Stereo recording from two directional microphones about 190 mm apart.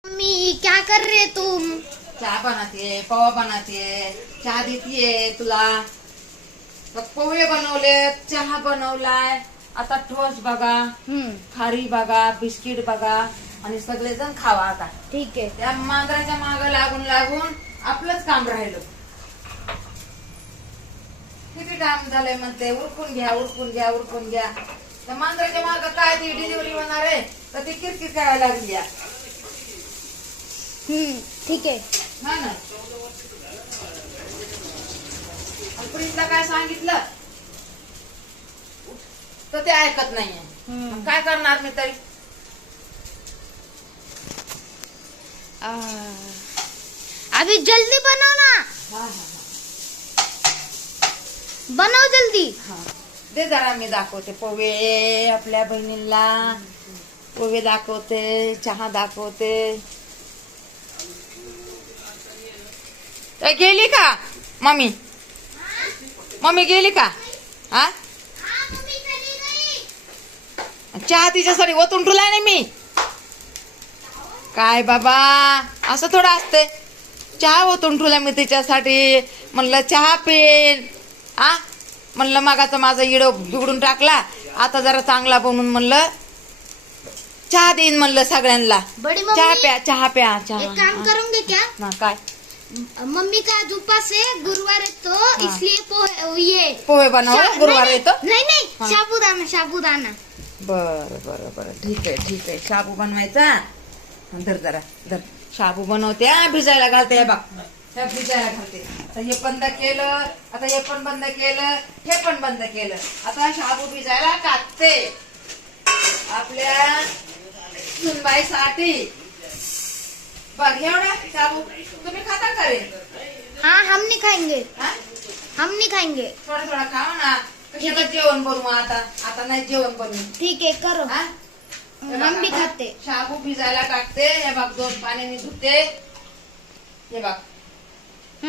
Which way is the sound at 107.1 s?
65° left (ahead or behind).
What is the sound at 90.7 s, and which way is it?
A child's voice, 60° right (ahead or behind).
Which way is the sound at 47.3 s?
5° right (ahead or behind).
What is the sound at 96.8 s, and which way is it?
A child's voice, 15° left (ahead or behind).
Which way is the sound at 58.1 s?
25° left (ahead or behind).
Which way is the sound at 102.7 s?
45° left (ahead or behind).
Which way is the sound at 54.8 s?
55° left (ahead or behind).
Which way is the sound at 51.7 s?
10° left (ahead or behind).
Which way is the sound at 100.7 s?
20° left (ahead or behind).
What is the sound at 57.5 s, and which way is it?
Speech, 40° left (ahead or behind).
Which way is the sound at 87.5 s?
5° left (ahead or behind).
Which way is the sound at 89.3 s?
5° left (ahead or behind).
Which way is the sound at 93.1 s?
50° right (ahead or behind).